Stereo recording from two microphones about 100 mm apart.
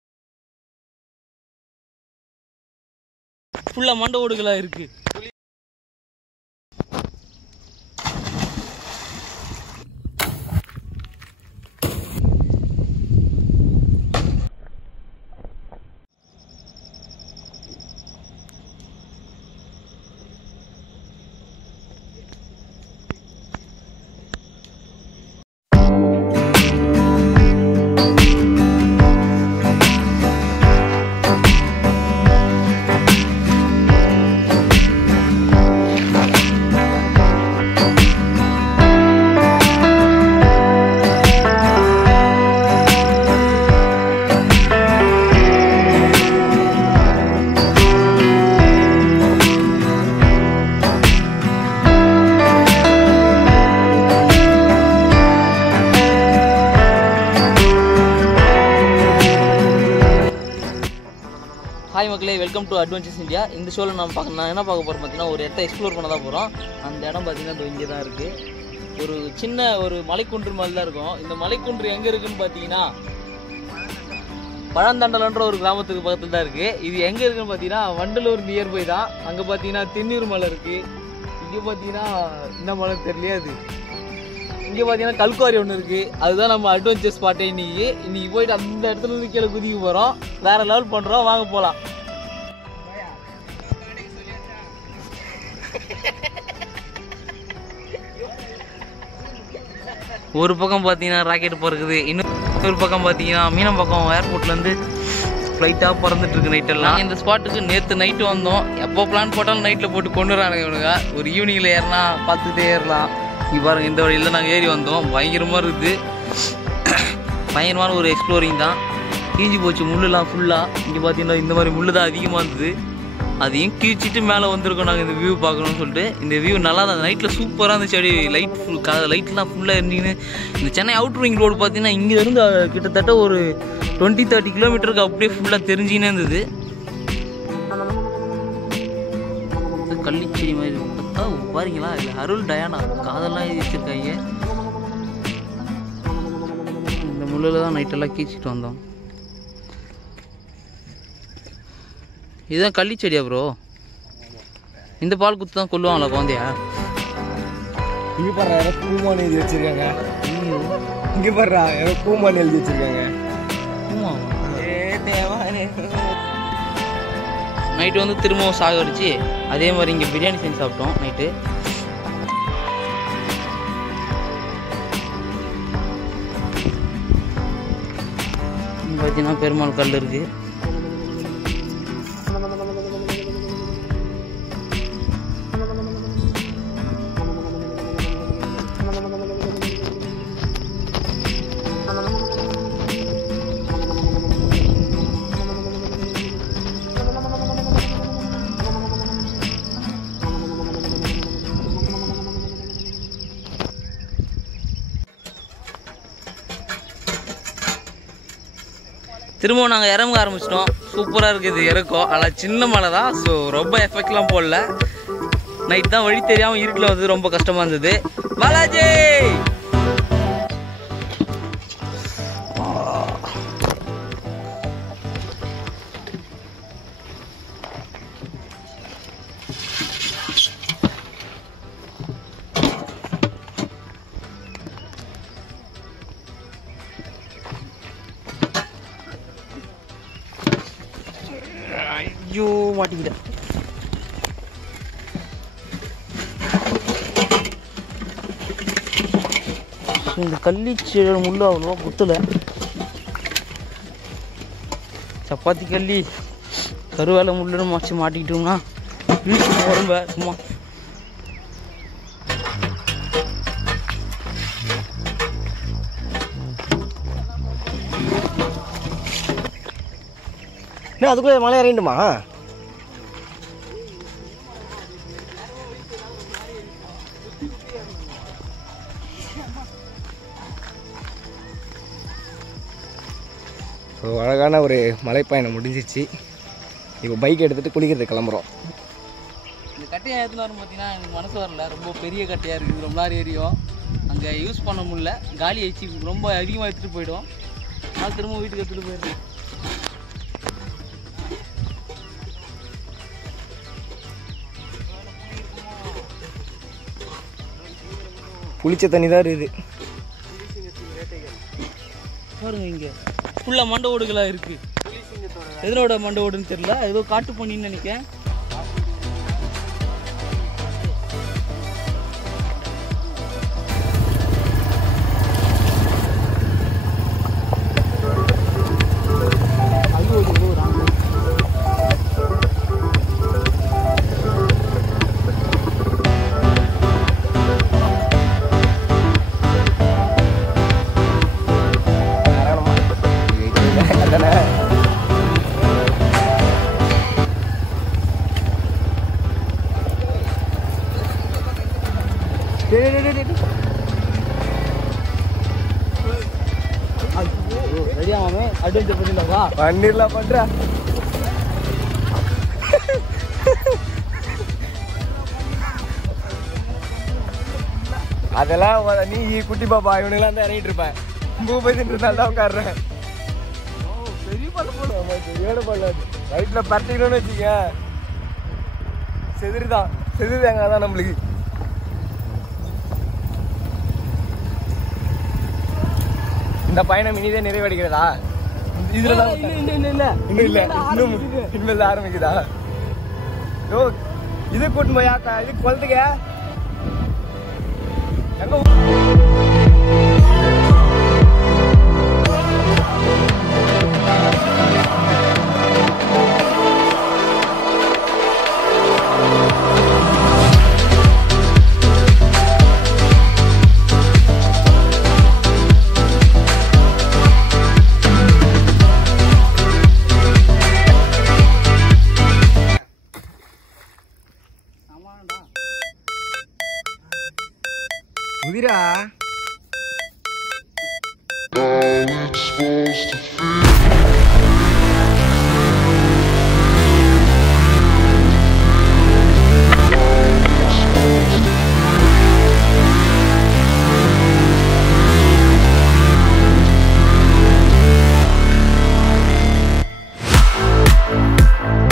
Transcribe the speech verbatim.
ஃபுல்லா மண்டை ஓடுகளா இருக்கு. ஹாய் மக்களே, வெல்கம் டு அட்வென்ச்சர்ஸ் இந்தியா. இந்த ஷோவில் நம்ம பார்க்க நான் என்ன பார்க்க போகிறோம் பார்த்தீங்கன்னா, ஒரு இடத்த எக்ஸ்ப்ளோர் பண்ண தான் போகிறோம். அந்த இடம் பார்த்தீங்கன்னா இங்கே தான் இருக்குது. ஒரு சின்ன ஒரு மலைக்குன்று மாதிரி தான் இருக்கும். இந்த மலைக்குன்று எங்கே இருக்குதுன்னு பார்த்தீங்கன்னா பழந்தண்டலன்ற ஒரு கிராமத்துக்கு பக்கத்தில் தான் இருக்குது. இது எங்கே இருக்குதுன்னு பார்த்தீங்கன்னா வண்டலூர் நியர்பை தான். அங்கே பார்த்தீங்கன்னா தென்னீர் மலை இருக்குது. இங்கே பார்த்தீங்கன்னா என்ன மலை தெரியாது. இங்கே பார்த்தீங்கன்னா கல்குவாரி ஒன்று இருக்குது. அதுதான் நம்ம அட்வென்ச்சர் ஸ்பாட்டே. இன்னைக்கு இன்னைக்கு போயிட்டு அந்த இடத்துல இருந்து கீழே குதிக்க போகிறோம். வேறு லெவல் பண்ணுறோம், வாங்க போகலாம். ஒரு பக்கம் பார்த்தீங்கன்னா ராக்கெட் பறக்குது, இன்னொரு பக்கம் பார்த்தீங்கன்னா மீனம் பக்கம் ஏர்போர்ட்லேருந்து ஃப்ளைட்டாக பறந்துட்டு இருக்கு நைட்டெல்லாம். இந்த ஸ்பாட்டுக்கு நேற்று நைட்டு வந்தோம். எப்போ பிளான் போட்டாலும் நைட்டில் போட்டு கொண்டு வரானுங்க இவனுங்க. ஒரு ஈவினிங்கில் ஏறினா பார்த்துக்கிட்டே ஏறலாம். இங்கே பாருங்கள், இந்த வழியில் நாங்கள் ஏறி வந்தோம். பயங்கரமாக இருக்குது, பயங்கரமான ஒரு எக்ஸ்ப்ளோரிங் தான். கீஞ்சி போச்சு முள்ளுலாம் ஃபுல்லாக. இங்கே பார்த்தீங்கன்னா இந்த மாதிரி முள்ளு தான் அதிகமாக இருந்தது. அதையும் கீழ்ச்சிட்டு மேலே வந்திருக்கோம் நாங்கள் இந்த வியூ பார்க்கணும்னு சொல்லிட்டு. இந்த வியூ நல்லா தான் நைட்டில் சூப்பராக இருந்துச்சு. அப்படி லைட் ஃபுல் க லைட்லாம் ஃபுல்லாக இருந்தீங்கன்னு. இந்த சென்னை அவுட்டர் ரிங் ரோடு பார்த்தீங்கன்னா இங்கேருந்து கிட்டத்தட்ட ஒரு டுவெண்ட்டி தேர்ட்டி கிலோமீட்டருக்கு அப்படியே ஃபுல்லாக தெரிஞ்சினே இருந்தது. கள்ளிச்செடி மாதிரி பார்த்தா பாருங்களா, இல்லை அருள் டயானா காதெல்லாம் எழுதி வச்சுருக்காங்க. இந்த முள்ளில் தான் நைட்டெல்லாம் கீச்சிட்டு வந்தோம். இதுதான் கள்ளிச்செடியா ப்ரோ? இந்த பால் குத்து தான் கொல்லுவாங்களா குழந்தையா? இங்கே பாரு, யாரோ பூமான் எழுதி வச்சிருக்காங்க. இங்கே பாரு, யாரோ பூமான் எழுதி வச்சிருக்காங்க. நைட்டு வந்து திரும்பவும் சாகடிச்சு அதே மாதிரி இங்கே பிரியாணி செஞ்சு சாப்பிட்டோம் நைட்டு. பார்த்தீங்கன்னா பெருமாள் கல் இருக்குது. திரும்பவும் நாங்கள் இறங்க ஆரம்பிச்சிட்டோம். சூப்பராக இருக்குது இறக்கம். ஆனால் சின்ன மலை தான், ஸோ ரொம்ப எஃபெக்ட்லாம் போடல. நைட் தான் வழி தெரியாமல் இருட்டில் வந்து ரொம்ப கஷ்டமாக இருந்தது. பாலாஜி അയ്യോ മാറ്റിയില്ല. இந்த கள்ளி முள்ள அவ்வளோவா குத்தலை. சப்பாத்தி கள்ளி கருவேலை முள்ளுன்னு மாச்சு மாட்டிக்கிட்டோம்னா வீட்டு உடம்ப சும்மா அதுக்குள்ளே மழை இறங்கிடுமா? ஸோ அழகான ஒரு மலைப்பயணம் முடிஞ்சிச்சு. இப்போ பைக் எடுத்துகிட்டு குளிக்கிறது கிளம்புறோம். இந்த கட்டையை ஏற்றுல வரும் பார்த்தீங்கன்னா எனக்கு மனசு வரல. ரொம்ப பெரிய கட்டையாக இருக்குது, ரொம்ப நாள் ஏரியும் அங்கே யூஸ் பண்ண முடியல, காலி ஆயிடுச்சு. ரொம்ப அதிகமாக எடுத்துகிட்டு போயிடும். நான் திரும்ப வீட்டுக்கு எடுத்துகிட்டு போயிடுறேன். குளிச்ச தண்ணி தான் இருக்குது பாருங்க. இங்கே ஃபுல்லாக மண்டை ஓடுகளாக இருக்குது. எதனோட மண்டை ஓடுன்னு தெரியல, ஏதோ காட்டு பண்ணின்னு நினைக்கிறேன். பண்ணிடலாம் பண்ற அதெல்லாம் நீ குட்டி பாப்பா இவனுங்களாம் தான் இறங்கிட்டு இருப்பேன். பூபதின்றதால தான் உட்காடுறேன். பெரிய பல்ல போடுவோம், பெரிய பல்ல ரைட்ல பரட்டிக்கணும்னு வச்சுக்க செதுருதான் செதுரு தேங்காய் தான் நம்மளுக்கு. இந்த பயணம் இனிதே நிறைவடைகிறதா? இதுலதான் இனிமேல் ஆரம்பிக்குதா? ஓ இது கூட்டு போயா இது குளத்துக்க எங்க உதிரா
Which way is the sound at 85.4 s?
40° right (ahead or behind).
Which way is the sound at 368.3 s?
30° left (ahead or behind).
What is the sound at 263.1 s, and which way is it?
Cricket, 25° left (ahead or behind).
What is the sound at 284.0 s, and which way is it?
Speech, 20° right (ahead or behind).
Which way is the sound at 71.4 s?
70° right (ahead or behind).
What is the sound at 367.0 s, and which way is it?
Music, centre (ahead or behind).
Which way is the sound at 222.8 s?
5° left (ahead or behind).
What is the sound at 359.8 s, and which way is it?
Speech, 45° left (ahead or behind).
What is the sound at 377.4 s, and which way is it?
Speech, 5° left (ahead or behind).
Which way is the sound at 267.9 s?
30° left (ahead or behind).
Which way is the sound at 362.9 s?
Centre (ahead or behind).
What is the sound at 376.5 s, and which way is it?
Speech, 20° left (ahead or behind).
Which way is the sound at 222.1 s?
20° left (ahead or behind).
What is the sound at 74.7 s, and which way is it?
Speech, 35° right (ahead or behind).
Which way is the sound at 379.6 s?
25° left (ahead or behind).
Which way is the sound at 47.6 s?
Centre (ahead or behind).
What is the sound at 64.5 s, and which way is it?
Speech, 5° right (ahead or behind).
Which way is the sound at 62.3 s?
5° right (ahead or behind).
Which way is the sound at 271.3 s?
10° left (ahead or behind).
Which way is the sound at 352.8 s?
60° left (ahead or behind).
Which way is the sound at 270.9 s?
Centre (ahead or behind).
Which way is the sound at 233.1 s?
70° left (ahead or behind).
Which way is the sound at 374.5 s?
Centre (ahead or behind).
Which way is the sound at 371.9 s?
30° left (ahead or behind).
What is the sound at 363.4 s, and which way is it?
Music, 15° left (ahead or behind).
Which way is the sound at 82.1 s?
30° right (ahead or behind).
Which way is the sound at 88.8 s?
55° right (ahead or behind).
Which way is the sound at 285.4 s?
30° right (ahead or behind).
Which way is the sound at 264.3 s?
30° left (ahead or behind).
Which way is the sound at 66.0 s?
45° left (ahead or behind).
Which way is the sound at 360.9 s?
Centre (ahead or behind).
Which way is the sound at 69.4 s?
60° right (ahead or behind).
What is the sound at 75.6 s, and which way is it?
Speech, 5° right (ahead or behind).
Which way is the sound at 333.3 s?
Centre (ahead or behind).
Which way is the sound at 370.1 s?
90° left.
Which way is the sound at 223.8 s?
Centre (ahead or behind).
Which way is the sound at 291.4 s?
50° right (ahead or behind).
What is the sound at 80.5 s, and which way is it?
Speech, 75° right (ahead or behind).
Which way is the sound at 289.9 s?
65° right (ahead or behind).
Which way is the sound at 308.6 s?
25° right (ahead or behind).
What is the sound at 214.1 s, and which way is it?
Music, centre (ahead or behind).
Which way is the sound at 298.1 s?
25° right (ahead or behind).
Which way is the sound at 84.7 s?
20° right (ahead or behind).